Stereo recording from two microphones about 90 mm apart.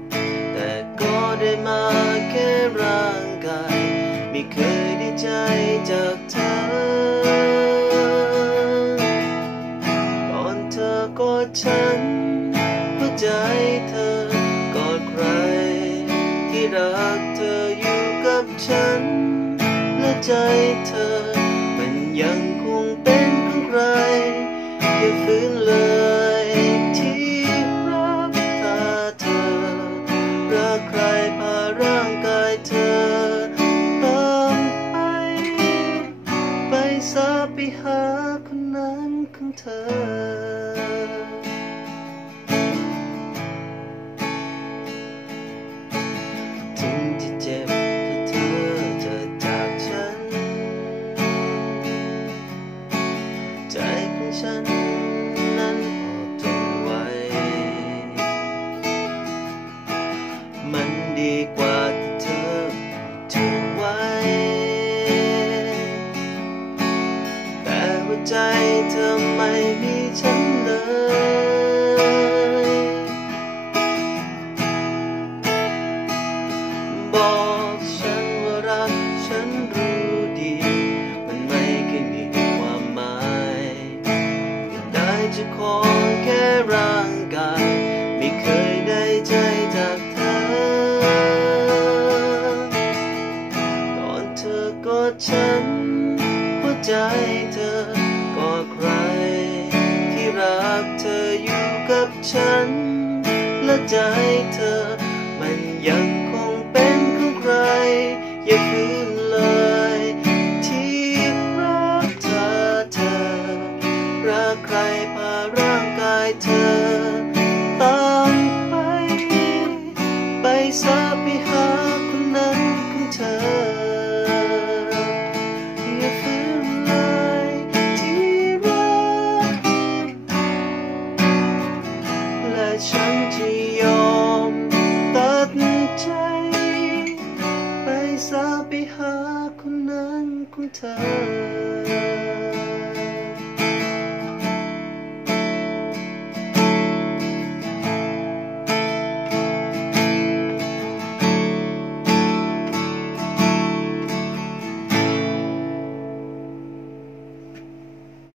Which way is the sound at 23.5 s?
5° left (ahead or behind).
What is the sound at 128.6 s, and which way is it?
Music, 20° left (ahead or behind).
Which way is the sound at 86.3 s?
5° right (ahead or behind).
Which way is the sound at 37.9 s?
5° right (ahead or behind).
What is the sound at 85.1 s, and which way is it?
Music, 10° left (ahead or behind).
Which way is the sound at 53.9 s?
5° right (ahead or behind).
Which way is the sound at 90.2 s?
25° left (ahead or behind).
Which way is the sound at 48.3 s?
5° left (ahead or behind).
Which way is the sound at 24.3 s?
20° left (ahead or behind).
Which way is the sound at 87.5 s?
20° left (ahead or behind).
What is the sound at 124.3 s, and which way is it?
Music, 10° left (ahead or behind).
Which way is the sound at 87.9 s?
10° left (ahead or behind).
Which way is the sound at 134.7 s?
30° left (ahead or behind).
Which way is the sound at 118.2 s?
15° left (ahead or behind).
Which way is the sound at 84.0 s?
20° left (ahead or behind).